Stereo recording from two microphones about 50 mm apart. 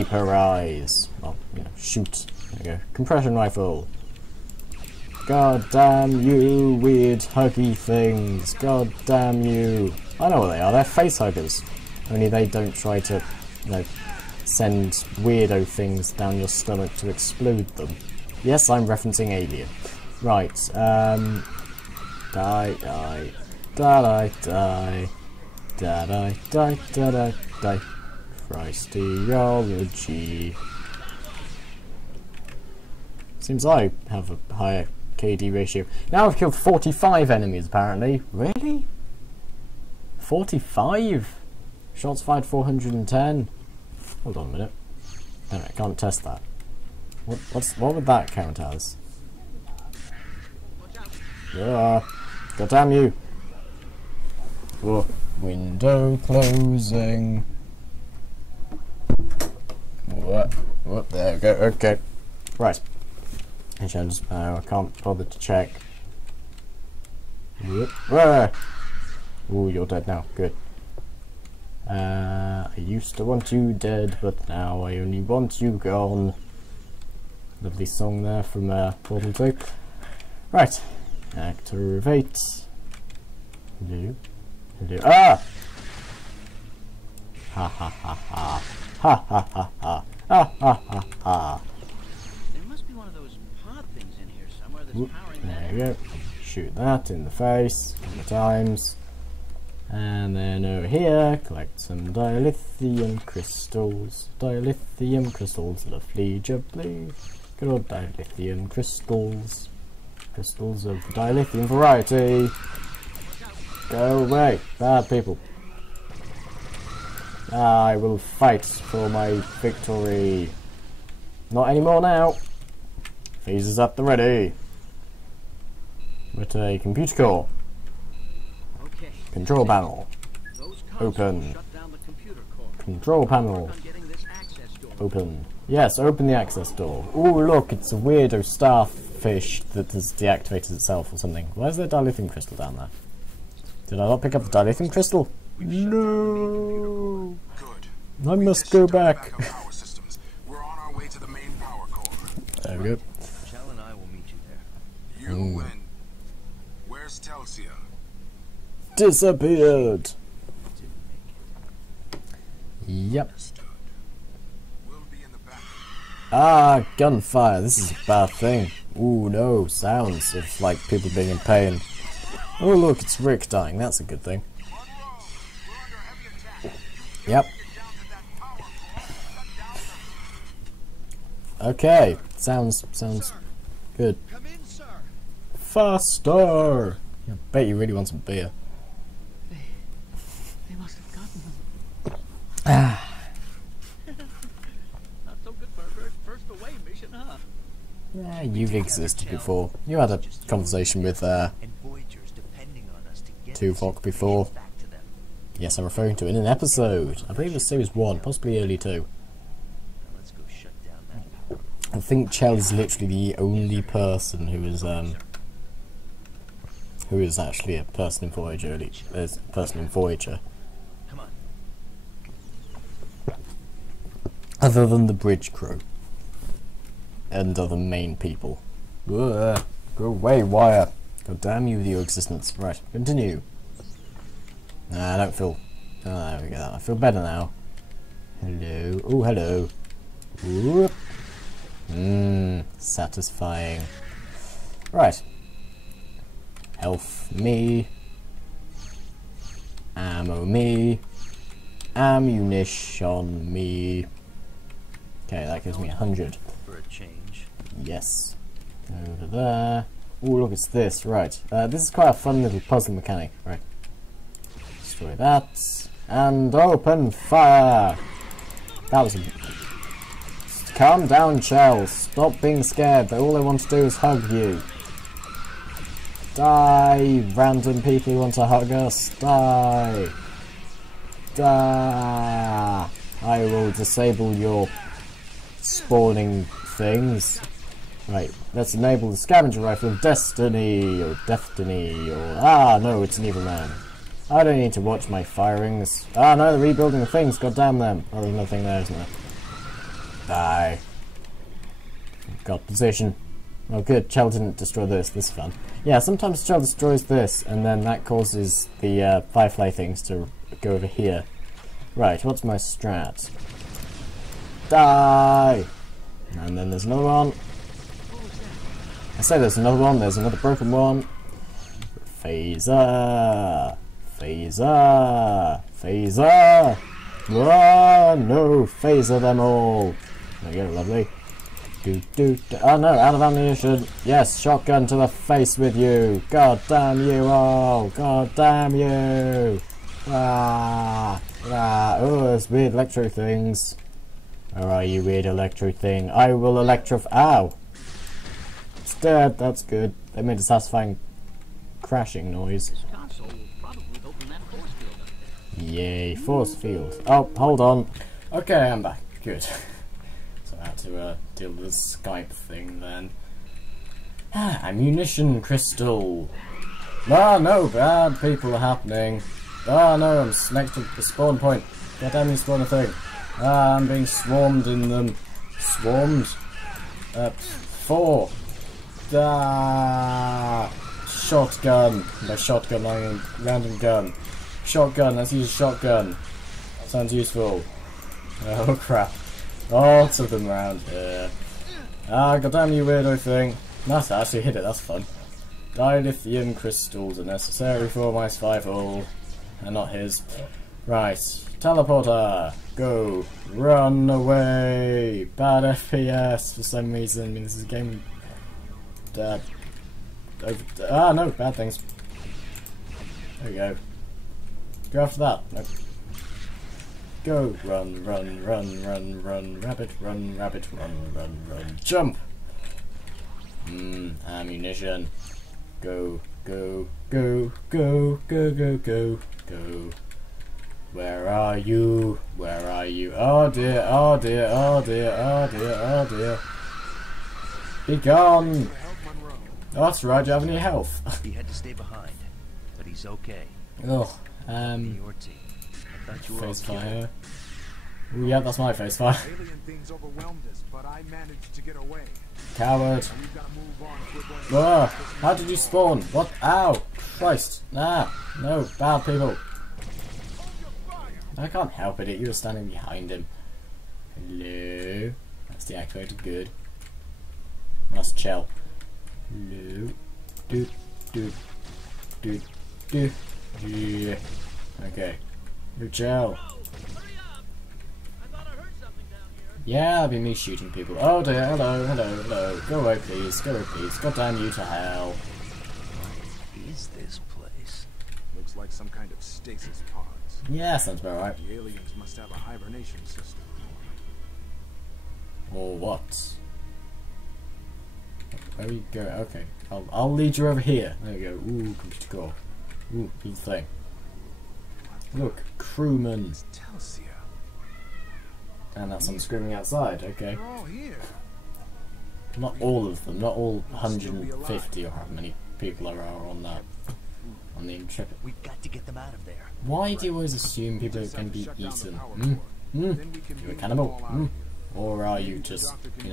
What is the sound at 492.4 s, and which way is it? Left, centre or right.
Speech, centre.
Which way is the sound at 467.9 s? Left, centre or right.
Left.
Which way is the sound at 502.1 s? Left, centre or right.
Centre.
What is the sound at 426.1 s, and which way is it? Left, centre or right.
Speech, left.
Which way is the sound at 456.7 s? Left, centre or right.
Left.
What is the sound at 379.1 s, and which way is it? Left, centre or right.
Speech, left.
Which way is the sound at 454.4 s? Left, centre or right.
Centre.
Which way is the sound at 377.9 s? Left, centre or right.
Left.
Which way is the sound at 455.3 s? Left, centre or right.
Left.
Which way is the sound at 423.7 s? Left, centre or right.
Left.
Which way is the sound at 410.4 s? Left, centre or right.
Left.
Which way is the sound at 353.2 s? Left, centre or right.
Centre.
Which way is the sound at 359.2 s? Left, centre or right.
Left.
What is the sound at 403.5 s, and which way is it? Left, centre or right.
Speech, left.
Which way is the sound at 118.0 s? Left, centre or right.
Centre.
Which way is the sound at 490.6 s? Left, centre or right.
Left.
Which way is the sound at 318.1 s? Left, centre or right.
Centre.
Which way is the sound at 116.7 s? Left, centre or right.
Centre.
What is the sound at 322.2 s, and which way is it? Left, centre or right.
Speech, centre.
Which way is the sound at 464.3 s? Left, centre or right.
Left.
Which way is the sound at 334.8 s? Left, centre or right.
Centre.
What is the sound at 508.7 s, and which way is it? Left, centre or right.
Speech, left.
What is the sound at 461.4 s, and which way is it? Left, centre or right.
Speech, left.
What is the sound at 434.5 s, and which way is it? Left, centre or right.
Speech, centre.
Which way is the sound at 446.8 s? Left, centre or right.
Left.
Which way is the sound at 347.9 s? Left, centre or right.
Centre.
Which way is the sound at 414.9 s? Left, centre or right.
Left.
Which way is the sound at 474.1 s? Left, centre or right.
Centre.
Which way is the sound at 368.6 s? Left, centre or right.
Left.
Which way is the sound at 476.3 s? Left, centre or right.
Centre.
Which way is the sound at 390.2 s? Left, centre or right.
Centre.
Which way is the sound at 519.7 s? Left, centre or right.
Left.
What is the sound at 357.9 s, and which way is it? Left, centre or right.
Speech, left.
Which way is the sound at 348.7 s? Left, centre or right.
Centre.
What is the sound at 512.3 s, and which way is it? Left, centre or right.
Speech, left.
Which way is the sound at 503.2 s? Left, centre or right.
Left.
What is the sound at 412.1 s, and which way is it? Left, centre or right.
Mechanisms, centre.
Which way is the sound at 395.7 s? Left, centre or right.
Left.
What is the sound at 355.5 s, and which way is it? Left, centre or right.
Speech, centre.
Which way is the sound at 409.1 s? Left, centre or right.
Left.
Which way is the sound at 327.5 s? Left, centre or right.
Centre.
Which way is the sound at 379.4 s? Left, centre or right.
Centre.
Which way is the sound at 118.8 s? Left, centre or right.
Centre.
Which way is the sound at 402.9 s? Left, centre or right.
Left.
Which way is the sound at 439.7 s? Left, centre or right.
Left.